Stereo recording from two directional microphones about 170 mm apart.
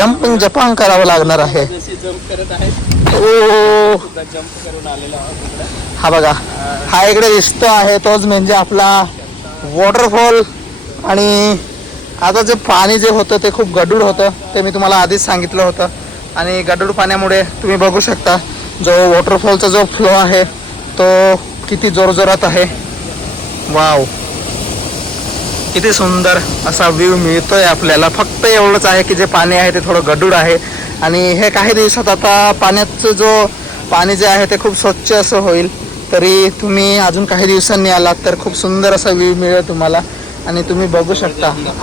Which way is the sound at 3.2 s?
10° left (ahead or behind).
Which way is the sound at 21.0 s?
5° left (ahead or behind).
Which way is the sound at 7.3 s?
25° left (ahead or behind).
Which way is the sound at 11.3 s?
20° right (ahead or behind).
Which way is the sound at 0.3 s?
5° right (ahead or behind).